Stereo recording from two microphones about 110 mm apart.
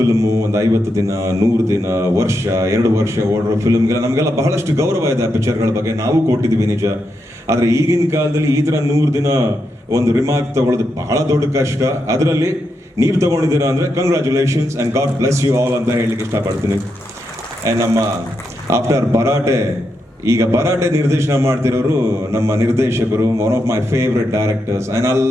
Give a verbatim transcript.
Film ಒಂದು ಐವತ್ತು ದಿನ ನೂರು ದಿನ ವರ್ಷ ಎರಡು ವರ್ಷ ಓಡಿರೋ ಫಿಲ್ಮ್ಗೆಲ್ಲ ನಮಗೆಲ್ಲ ಬಹಳಷ್ಟು ಗೌರವ ಇದೆ ಆ ಪಿಕ್ಚರ್ಗಳ ಬಗ್ಗೆ, ನಾವು ಕೊಟ್ಟಿದ್ವಿ ನಿಜ. ಆದರೆ ಈಗಿನ ಕಾಲದಲ್ಲಿ ಈ ಥರ ನೂರು ದಿನ ಒಂದು ರಿಮಾರ್ಕ್ ತಗೊಳ್ಳೋದು ಬಹಳ ದೊಡ್ಡ ಕಷ್ಟ. ಅದರಲ್ಲಿ ನೀವು ತಗೊಂಡಿದ್ದೀರಾ ಅಂದರೆ congratulations and god bless you all ಅಂತ ಹೇಳಲಿಕ್ಕೆ ಇಷ್ಟಪಡ್ತೀನಿ. ಆ್ಯಂಡ್ ನಮ್ಮ ಆಫ್ಟರ್ ಭರಾಟೆ, ಈಗ ಭರಾಟೆ ನಿರ್ದೇಶನ ಮಾಡ್ತಿರೋರು ನಮ್ಮ ನಿರ್ದೇಶಕರು, one of my favourite directors and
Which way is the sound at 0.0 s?
30° right (ahead or behind).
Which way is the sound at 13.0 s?
25° right (ahead or behind).